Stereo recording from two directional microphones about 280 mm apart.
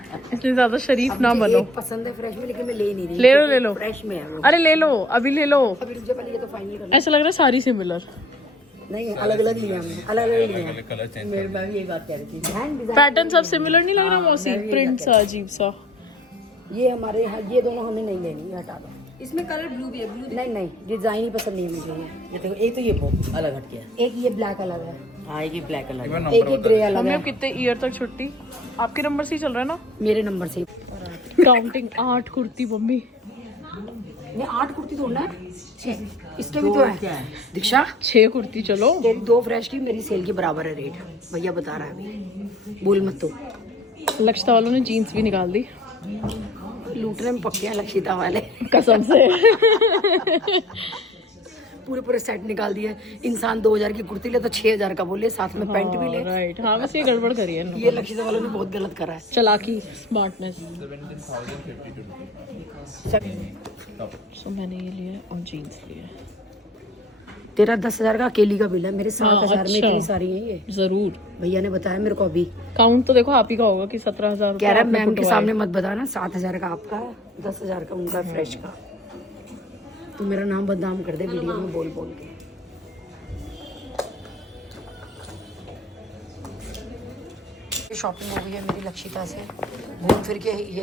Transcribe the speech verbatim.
इसलिए ज्यादा शरीफ ना बनो। पसंद है फ्रेश में, लेकिन मैं ले नहीं रही। ले लो ले लो, फ्रेश में है। अरे ले लो, अभी ले लो। अभी रुक जा, पहले ये तो फाइनल कर लो। ऐसा लग रहा है सारी सिमिलर नहीं, अलग अलग लिया हमने, अलग अलग लिया कलर चेंज। मेरे भाई यही बात कह रही थी, पैटर्न सब सिमिलर नहीं लग रहा मौसी? प्रिंट सा अजीब सा। ये हमारे यहाँ ये दोनों हमें नहीं लेनी, हटा दो। इसमें कलर ब्लू भी है। ब्लू नहीं नहीं, डिजाइन ही पसंद नहीं है मुझे। ये देखो, एक तो ये बहुत अलग हट गया, एक ये ब्लैक अलग है। हाँ, एक ये ब्लैक अलग है, एक ये ग्रे अलग है। कितने ईयर तक छुट्टी? आपके नंबर से ही चल रहा है ना? मेरे नंबर से। काउंटिंग आठ कुर्ती मम्मी। मैं आठ कुर्ती तोड़ना है, छह इसके भी तो है दीक्षा। छह कुर्ती चलो। तेरी दो फ्रेश की मेरी सेल के बराबर है रेट, भैया बता रहा है अभी, बोल मत तो। लक्षिता वालों ने जीन्स भी निकाल दी, लूटने में पक्के हैं लक्षिता वाले कसम से। पूरे पूरे सेट निकाल दिए। इंसान दो हजार की कुर्ती ले तो छह हजार का बोले, साथ में पैंट भी ले। राइट, हाँ बस ये गड़बड़ करी है ये लक्षिता वालों ने, बहुत गलत करा है। चालाकी, स्मार्टनेस। सो मैंने ये लिया और जीन्स लिया। तेरा दस हजार का अकेली का बिल है, मेरे सात हजार में इतनी सारी है ये। जरूर, भैया ने बताया मेरे को अभी। काउंट तो देखो आप ही का होगा कि सत्रह हजार कह रहा है। मैम के सामने मत बताना, सात हजार का आपका है, दस हजार का उनका फ्रेश का। तू मेरा नाम बदनाम कर दे वीडियो में बोल बोल के। शॉपिंग हो गई है मेरी लक्षिता से, घूम फिर के ये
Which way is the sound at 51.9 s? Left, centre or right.
Centre.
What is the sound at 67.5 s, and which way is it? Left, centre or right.
A woman's voice, centre.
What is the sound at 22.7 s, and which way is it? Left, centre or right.
Speech, centre.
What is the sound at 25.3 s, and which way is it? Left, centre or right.
A woman's voice, centre.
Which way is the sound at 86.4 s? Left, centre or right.
Centre.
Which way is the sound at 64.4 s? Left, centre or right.
Right.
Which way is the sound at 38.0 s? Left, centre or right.
Right.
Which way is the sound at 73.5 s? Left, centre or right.
Centre.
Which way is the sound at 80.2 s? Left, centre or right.
Centre.